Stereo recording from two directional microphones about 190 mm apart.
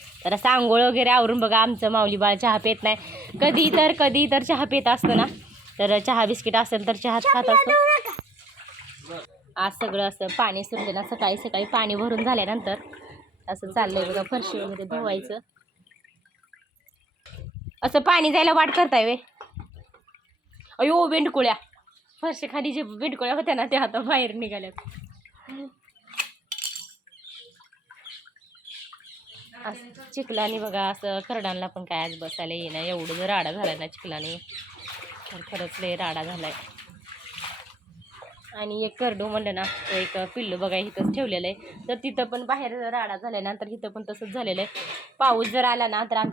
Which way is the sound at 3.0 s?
55° right (ahead or behind).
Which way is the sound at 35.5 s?
5° right (ahead or behind).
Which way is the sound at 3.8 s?
15° right (ahead or behind).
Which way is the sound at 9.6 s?
5° right (ahead or behind).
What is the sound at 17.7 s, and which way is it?
Speech, 5° right (ahead or behind).